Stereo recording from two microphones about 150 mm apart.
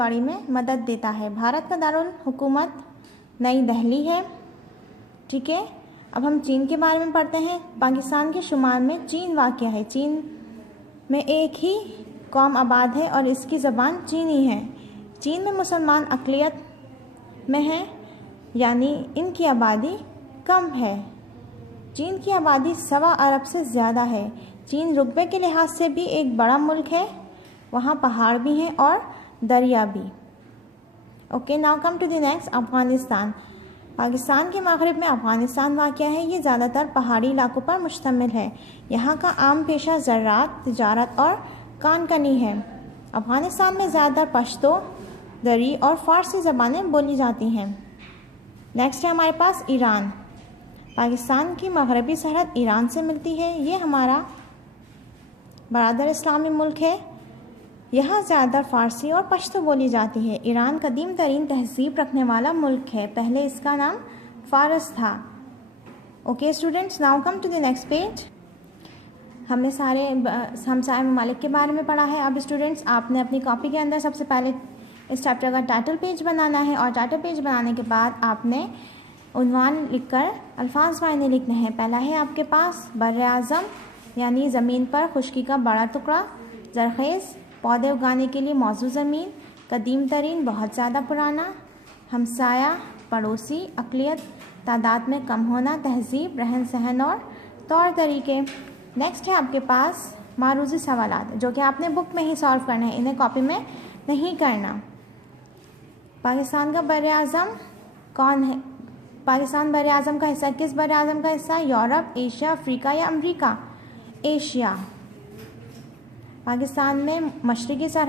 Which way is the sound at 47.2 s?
40° left (ahead or behind).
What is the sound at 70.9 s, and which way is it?
A woman's voice, 40° left (ahead or behind).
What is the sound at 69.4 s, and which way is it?
A woman's voice, 40° left (ahead or behind).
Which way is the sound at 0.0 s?
30° left (ahead or behind).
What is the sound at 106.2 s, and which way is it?
A woman's voice, 35° left (ahead or behind).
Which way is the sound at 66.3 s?
45° left (ahead or behind).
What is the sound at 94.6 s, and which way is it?
A woman's voice, 35° left (ahead or behind).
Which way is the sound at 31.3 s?
40° left (ahead or behind).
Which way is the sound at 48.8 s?
40° left (ahead or behind).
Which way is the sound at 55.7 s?
45° left (ahead or behind).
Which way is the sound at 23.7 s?
35° left (ahead or behind).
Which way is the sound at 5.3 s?
35° left (ahead or behind).